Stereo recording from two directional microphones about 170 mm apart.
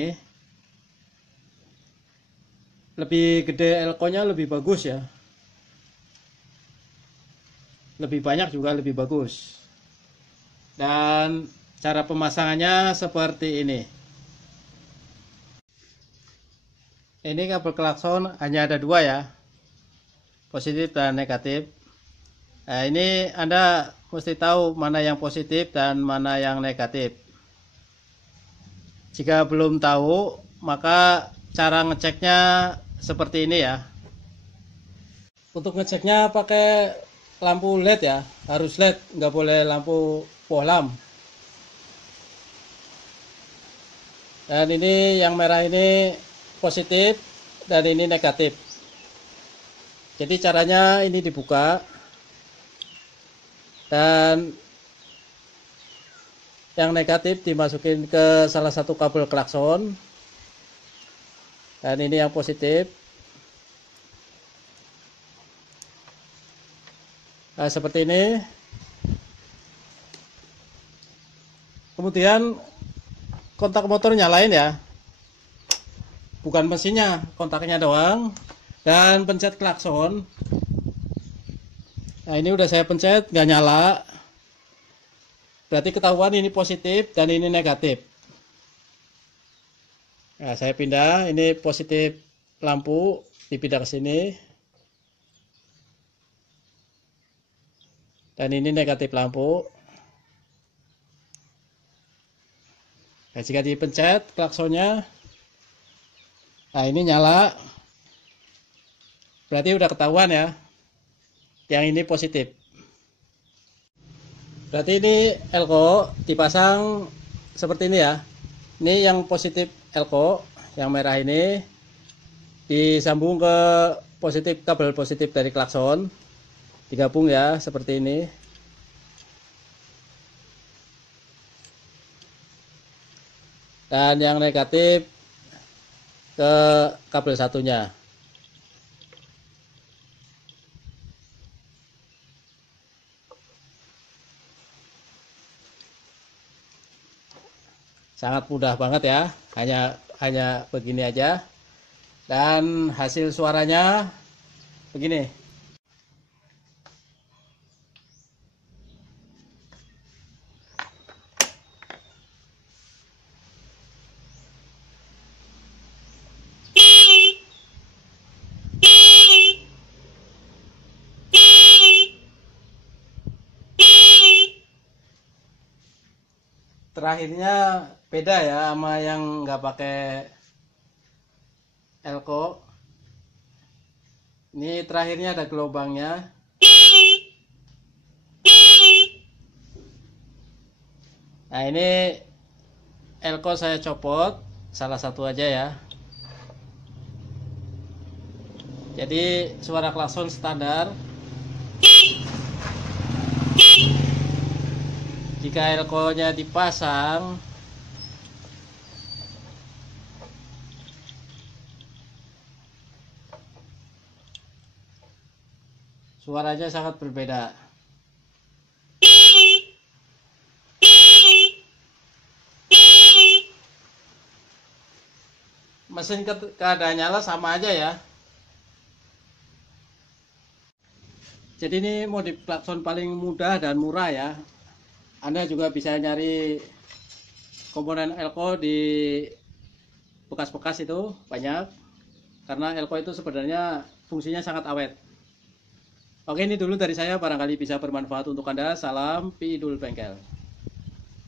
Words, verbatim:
lebih gede elko-nya lebih bagus ya, lebih banyak juga lebih bagus. Dan cara pemasangannya seperti ini. Ini kabel klakson hanya ada dua ya, positif dan negatif. Nah, ini Anda mesti tahu mana yang positif dan mana yang negatif. Jika belum tahu, maka cara ngeceknya seperti ini ya. Untuk ngeceknya pakai lampu L E D ya, harus L E D, nggak boleh lampu bohlam. Dan ini yang merah ini positif dan ini negatif. Jadi caranya ini dibuka dan yang negatif dimasukin ke salah satu kabel klakson. Dan ini yang positif. Nah, seperti ini. Kemudian kontak motor nyalain ya. Bukan mesinnya, kontaknya doang. Dan pencet klakson. Nah, ini udah saya pencet, nggak nyala. Berarti ketahuan ini positif dan ini negatif. Nah, saya pindah, ini positif lampu, dipindah ke sini. Dan ini negatif lampu. Nah, jika dipencet klaksonnya, nah ini nyala. Berarti udah ketahuan ya, yang ini positif. Berarti ini elko dipasang seperti ini ya. Ini yang positif elko, yang merah ini disambung ke positif, kabel positif dari klakson, digabung ya seperti ini. Dan yang negatif ke kabel satunya. Sangat mudah banget ya, hanya hanya begini aja. Dan hasil suaranya begini. Terakhirnya beda ya sama yang nggak pakai elko. Ini terakhirnya ada gelombangnya. Nah, ini elko saya copot salah satu aja ya. Jadi suara klakson standar. Jika elko-nya dipasang, suaranya sangat berbeda. Mesin keadaan nyala sama aja ya. Jadi ini modif klakson paling mudah dan murah ya. Anda juga bisa nyari komponen elko di bekas-bekas itu banyak, karena elko itu sebenarnya fungsinya sangat awet. Oke, ini dulu dari saya, barangkali bisa bermanfaat untuk Anda. Salam Pidul Bengkel.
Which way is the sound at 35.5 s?
30° left (ahead or behind).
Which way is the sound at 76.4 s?
25° left (ahead or behind).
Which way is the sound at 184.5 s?
10° left (ahead or behind).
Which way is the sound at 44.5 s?
30° left (ahead or behind).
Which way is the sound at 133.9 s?
30° left (ahead or behind).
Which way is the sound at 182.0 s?
10° left (ahead or behind).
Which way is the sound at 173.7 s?
5° right (ahead or behind).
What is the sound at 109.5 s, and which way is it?
Speech, 40° left (ahead or behind).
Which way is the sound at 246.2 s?
5° left (ahead or behind).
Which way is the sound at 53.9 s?
20° left (ahead or behind).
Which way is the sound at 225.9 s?
5° left (ahead or behind).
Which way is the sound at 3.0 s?
10° right (ahead or behind).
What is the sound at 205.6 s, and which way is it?
Speech, centre (ahead or behind).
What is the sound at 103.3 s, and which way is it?
Speech, 50° left (ahead or behind).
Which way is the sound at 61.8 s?
20° left (ahead or behind).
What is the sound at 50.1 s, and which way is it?
Speech, 30° left (ahead or behind).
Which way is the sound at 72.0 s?
15° left (ahead or behind).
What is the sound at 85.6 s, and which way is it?
Speech, 35° left (ahead or behind).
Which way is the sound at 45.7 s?
30° left (ahead or behind).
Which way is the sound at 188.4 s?
10° right (ahead or behind).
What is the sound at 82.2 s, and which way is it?
Speech, 35° left (ahead or behind).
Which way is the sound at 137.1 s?
25° left (ahead or behind).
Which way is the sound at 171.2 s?
5° right (ahead or behind).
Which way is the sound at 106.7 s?
35° left (ahead or behind).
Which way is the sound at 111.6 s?
50° left (ahead or behind).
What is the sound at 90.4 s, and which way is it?
Speech, 50° left (ahead or behind).